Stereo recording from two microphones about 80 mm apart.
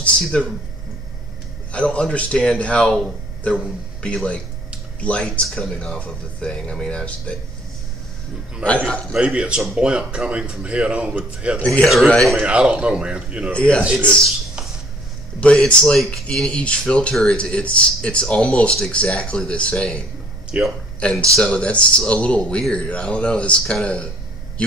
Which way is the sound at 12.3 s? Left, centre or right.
Centre.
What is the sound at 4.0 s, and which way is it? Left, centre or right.
Speech, centre.